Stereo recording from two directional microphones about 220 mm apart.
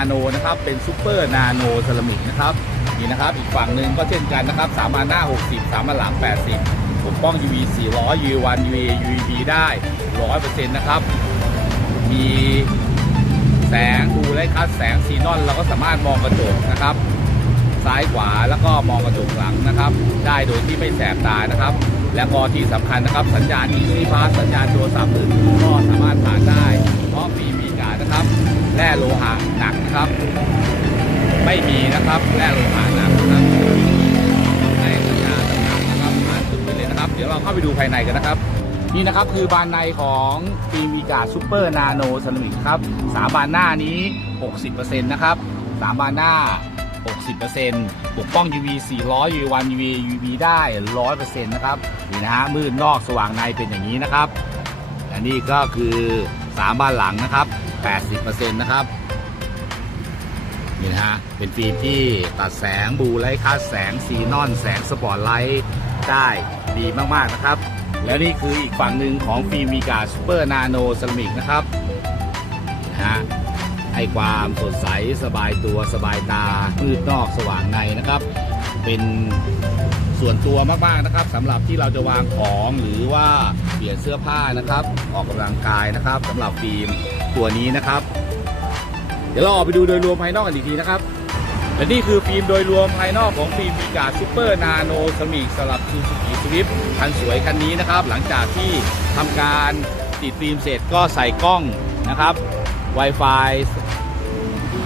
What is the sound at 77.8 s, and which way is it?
Speech, 25° left (ahead or behind).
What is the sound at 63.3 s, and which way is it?
Speech, 10° right (ahead or behind).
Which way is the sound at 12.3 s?
5° left (ahead or behind).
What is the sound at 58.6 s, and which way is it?
Speech, 20° right (ahead or behind).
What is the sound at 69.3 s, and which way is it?
Speech, centre (ahead or behind).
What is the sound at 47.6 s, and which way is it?
Speech, 30° left (ahead or behind).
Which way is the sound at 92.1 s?
10° left (ahead or behind).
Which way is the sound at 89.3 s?
20° right (ahead or behind).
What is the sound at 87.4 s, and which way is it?
Speech, centre (ahead or behind).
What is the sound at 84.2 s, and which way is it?
Speech, 20° left (ahead or behind).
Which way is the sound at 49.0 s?
25° left (ahead or behind).